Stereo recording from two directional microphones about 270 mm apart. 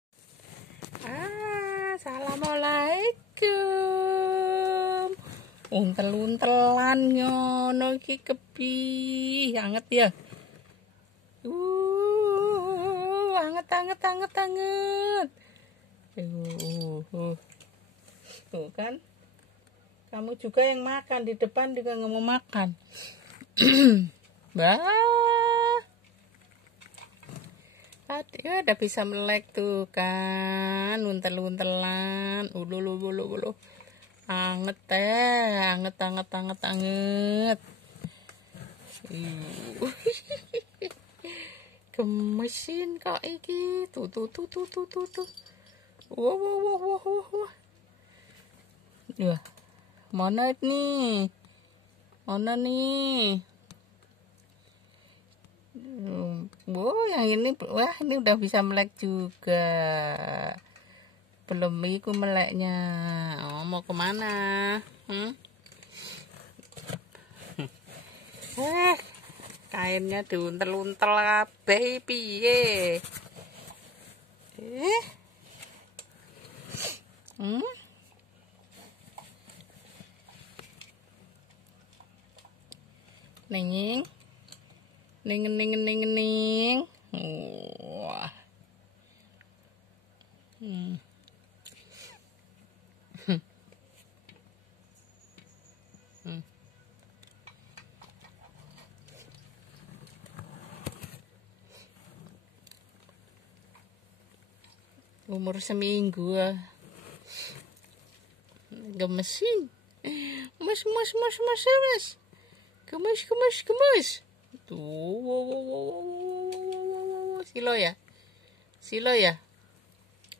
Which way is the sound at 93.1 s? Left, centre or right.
Centre.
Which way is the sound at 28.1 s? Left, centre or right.
Centre.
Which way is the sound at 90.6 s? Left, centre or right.
Centre.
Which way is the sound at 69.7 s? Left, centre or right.
Centre.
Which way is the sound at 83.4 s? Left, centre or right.
Centre.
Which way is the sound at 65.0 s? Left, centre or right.
Centre.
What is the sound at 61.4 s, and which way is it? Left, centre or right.
Speech, centre.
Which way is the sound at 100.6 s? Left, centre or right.
Left.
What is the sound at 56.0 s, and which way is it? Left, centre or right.
Speech, right.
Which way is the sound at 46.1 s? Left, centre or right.
Centre.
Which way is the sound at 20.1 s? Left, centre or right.
Right.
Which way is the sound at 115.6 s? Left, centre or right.
Right.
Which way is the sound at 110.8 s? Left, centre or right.
Centre.